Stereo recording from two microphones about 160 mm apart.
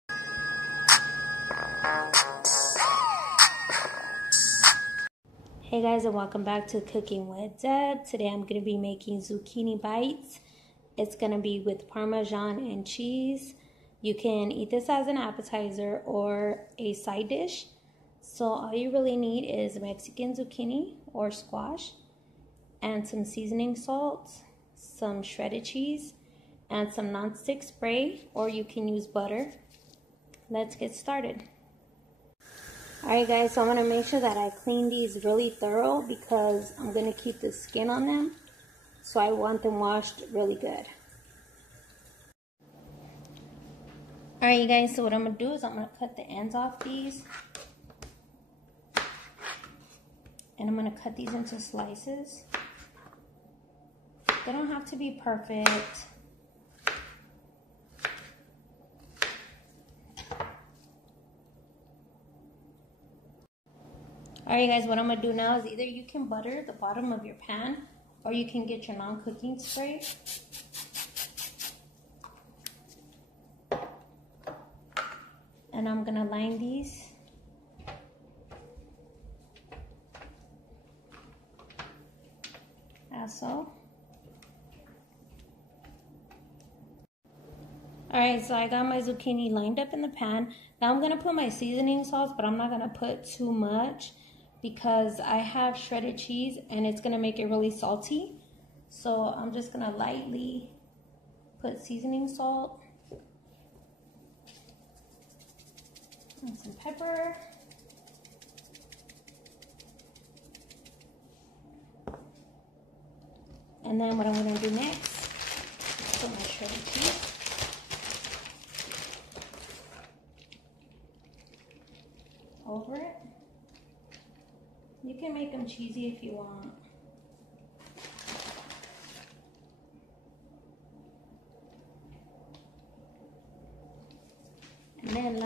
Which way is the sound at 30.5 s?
5° right (ahead or behind).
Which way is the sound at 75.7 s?
40° left (ahead or behind).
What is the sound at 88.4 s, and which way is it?
A woman's voice, 40° left (ahead or behind).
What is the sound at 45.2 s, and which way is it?
A woman's voice, 50° left (ahead or behind).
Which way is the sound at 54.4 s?
50° left (ahead or behind).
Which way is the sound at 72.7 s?
60° left (ahead or behind).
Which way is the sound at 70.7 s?
50° left (ahead or behind).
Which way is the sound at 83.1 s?
45° left (ahead or behind).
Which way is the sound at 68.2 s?
50° left (ahead or behind).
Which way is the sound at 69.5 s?
30° left (ahead or behind).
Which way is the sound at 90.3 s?
45° left (ahead or behind).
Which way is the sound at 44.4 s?
55° left (ahead or behind).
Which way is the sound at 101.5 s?
45° left (ahead or behind).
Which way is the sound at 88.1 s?
40° left (ahead or behind).